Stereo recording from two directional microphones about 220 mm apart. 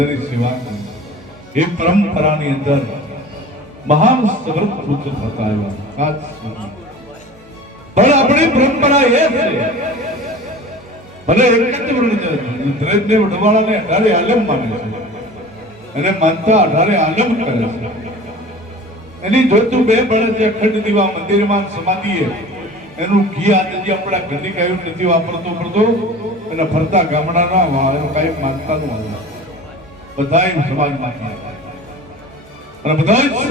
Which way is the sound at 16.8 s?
30° right (ahead or behind).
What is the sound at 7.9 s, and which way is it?
A man's voice, 30° right (ahead or behind).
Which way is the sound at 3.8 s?
35° right (ahead or behind).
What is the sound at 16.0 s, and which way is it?
A man's voice, 30° right (ahead or behind).